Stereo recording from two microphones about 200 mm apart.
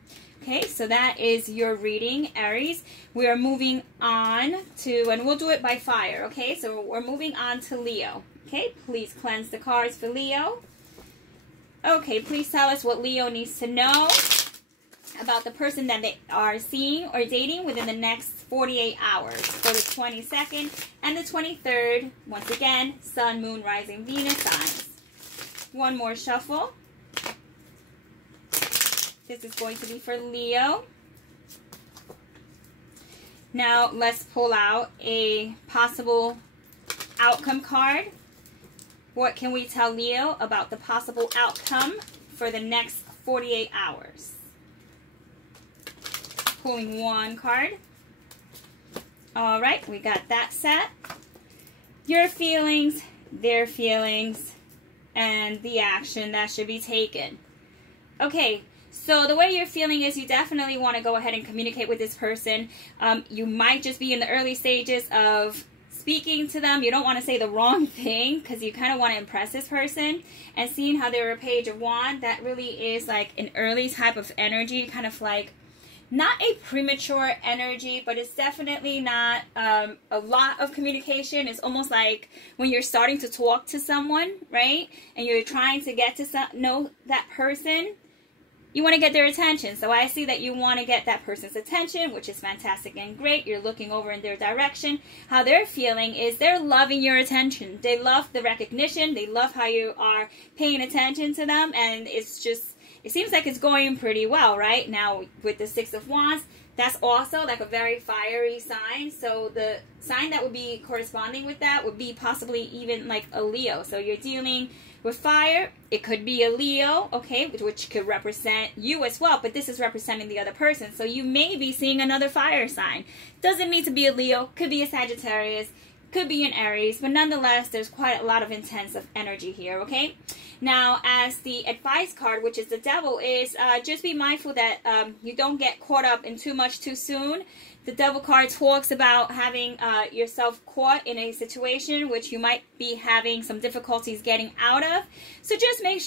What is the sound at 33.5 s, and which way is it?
Speech, 50° left (ahead or behind).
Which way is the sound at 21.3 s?
45° left (ahead or behind).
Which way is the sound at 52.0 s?
45° left (ahead or behind).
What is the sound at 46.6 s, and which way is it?
A woman's voice, 50° left (ahead or behind).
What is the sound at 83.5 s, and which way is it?
A woman's voice, 50° left (ahead or behind).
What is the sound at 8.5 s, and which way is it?
A woman's voice, 40° left (ahead or behind).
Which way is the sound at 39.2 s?
50° left (ahead or behind).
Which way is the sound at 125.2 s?
50° left (ahead or behind).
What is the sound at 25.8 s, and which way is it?
Speech, 45° left (ahead or behind).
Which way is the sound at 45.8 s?
20° left (ahead or behind).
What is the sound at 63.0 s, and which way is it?
A woman's voice, 50° left (ahead or behind).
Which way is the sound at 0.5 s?
50° left (ahead or behind).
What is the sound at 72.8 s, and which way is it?
A woman's voice, 55° left (ahead or behind).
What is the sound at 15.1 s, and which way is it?
A woman's voice, 45° left (ahead or behind).